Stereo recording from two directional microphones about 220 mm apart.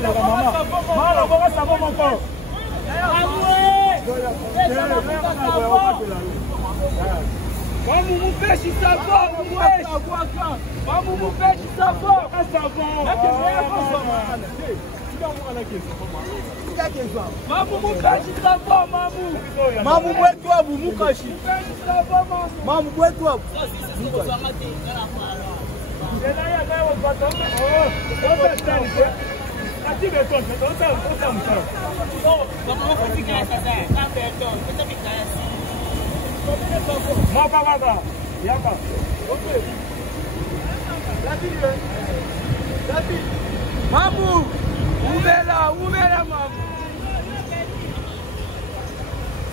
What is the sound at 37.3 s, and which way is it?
Speech, 45° left (ahead or behind).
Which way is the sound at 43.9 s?
25° right (ahead or behind).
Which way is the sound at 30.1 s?
40° left (ahead or behind).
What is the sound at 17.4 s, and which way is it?
Speech, 25° left (ahead or behind).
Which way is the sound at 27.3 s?
45° left (ahead or behind).